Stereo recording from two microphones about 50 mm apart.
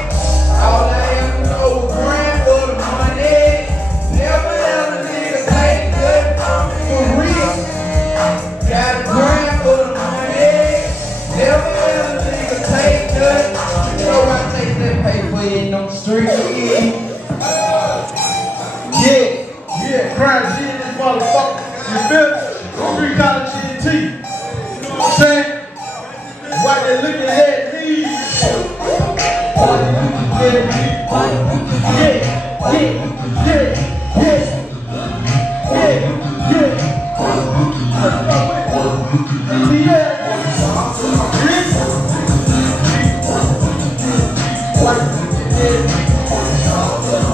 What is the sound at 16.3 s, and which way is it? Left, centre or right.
Music, left.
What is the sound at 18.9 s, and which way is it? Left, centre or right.
Music, left.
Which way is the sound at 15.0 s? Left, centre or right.
Left.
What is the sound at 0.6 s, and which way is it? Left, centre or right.
Music, left.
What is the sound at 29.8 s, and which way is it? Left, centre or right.
Music, left.